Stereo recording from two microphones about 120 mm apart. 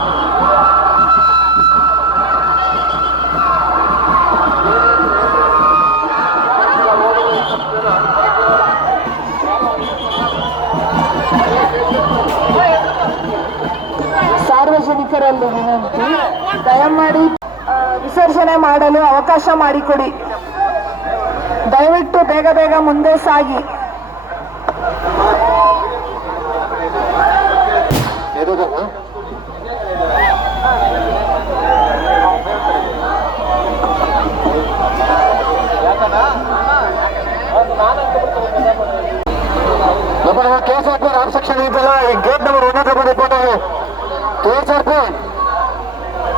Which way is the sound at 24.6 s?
25° right (ahead or behind).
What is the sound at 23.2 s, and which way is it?
A woman's voice, 20° right (ahead or behind).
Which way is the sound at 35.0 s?
40° right (ahead or behind).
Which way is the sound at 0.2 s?
40° right (ahead or behind).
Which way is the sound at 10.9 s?
40° right (ahead or behind).